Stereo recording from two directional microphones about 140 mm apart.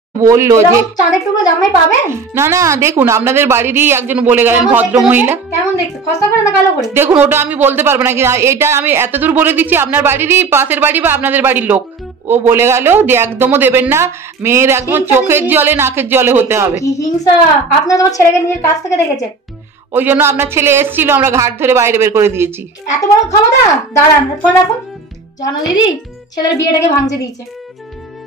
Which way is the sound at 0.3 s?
20° right (ahead or behind).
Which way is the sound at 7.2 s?
15° right (ahead or behind).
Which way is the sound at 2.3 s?
20° right (ahead or behind).